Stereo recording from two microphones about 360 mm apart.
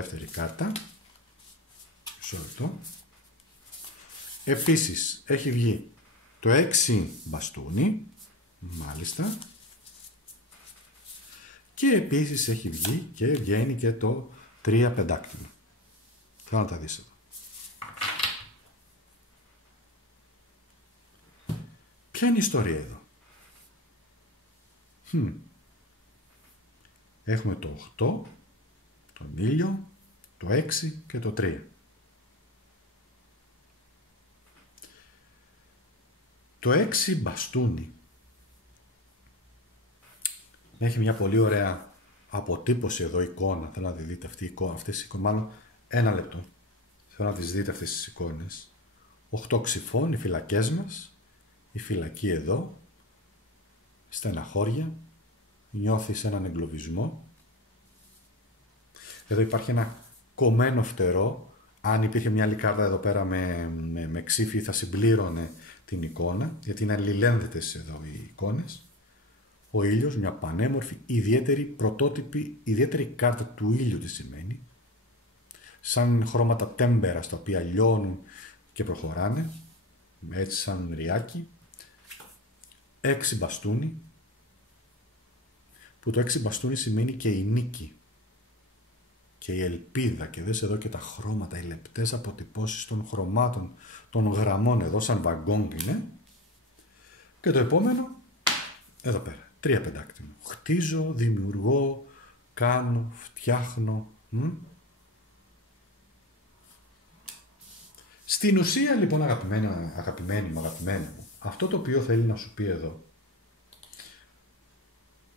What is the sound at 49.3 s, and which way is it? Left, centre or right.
Speech, left.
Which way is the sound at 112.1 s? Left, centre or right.
Left.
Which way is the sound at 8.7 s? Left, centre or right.
Left.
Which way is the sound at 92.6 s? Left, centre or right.
Left.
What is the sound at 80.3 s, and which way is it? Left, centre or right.
Speech, left.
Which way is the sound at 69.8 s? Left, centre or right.
Left.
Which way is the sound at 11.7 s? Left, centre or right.
Left.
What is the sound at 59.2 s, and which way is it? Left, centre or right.
Speech, left.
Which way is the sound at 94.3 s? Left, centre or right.
Left.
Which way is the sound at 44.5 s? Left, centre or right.
Left.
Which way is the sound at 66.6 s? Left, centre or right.
Left.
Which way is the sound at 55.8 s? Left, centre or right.
Left.